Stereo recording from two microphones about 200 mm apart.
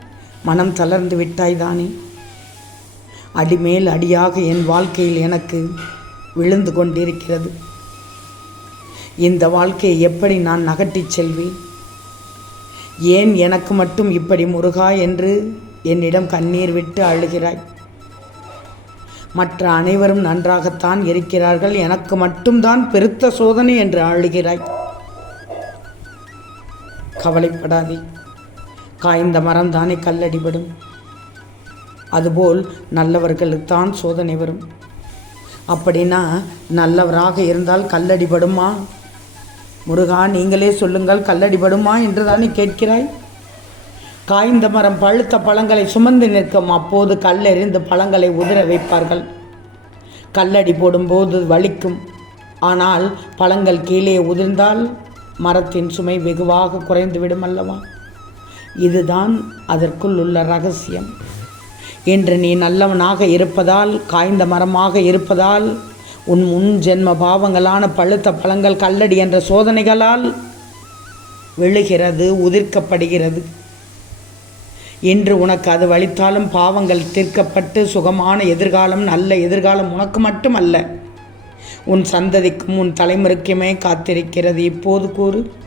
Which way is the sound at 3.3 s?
20° left (ahead or behind).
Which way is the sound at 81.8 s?
40° left (ahead or behind).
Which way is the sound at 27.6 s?
25° left (ahead or behind).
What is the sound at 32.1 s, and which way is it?
Speech, 25° left (ahead or behind).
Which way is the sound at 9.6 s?
20° left (ahead or behind).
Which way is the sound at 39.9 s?
40° left (ahead or behind).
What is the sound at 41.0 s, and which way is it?
Speech, 20° left (ahead or behind).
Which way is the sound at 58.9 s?
25° left (ahead or behind).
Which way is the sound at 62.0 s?
35° left (ahead or behind).